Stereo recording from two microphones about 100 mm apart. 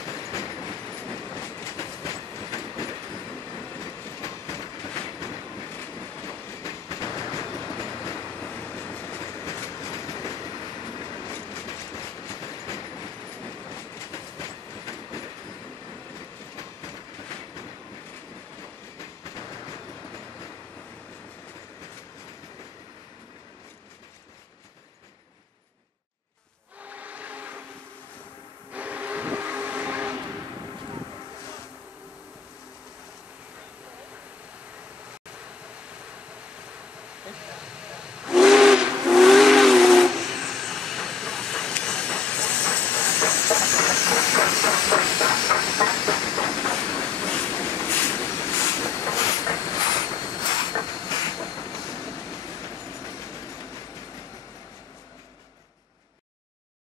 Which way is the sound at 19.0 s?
35° left (ahead or behind).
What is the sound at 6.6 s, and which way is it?
Train, 35° left (ahead or behind).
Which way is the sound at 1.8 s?
35° left (ahead or behind).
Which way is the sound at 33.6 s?
10° right (ahead or behind).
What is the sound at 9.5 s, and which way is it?
Train, 30° left (ahead or behind).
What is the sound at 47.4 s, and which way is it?
Train, 30° left (ahead or behind).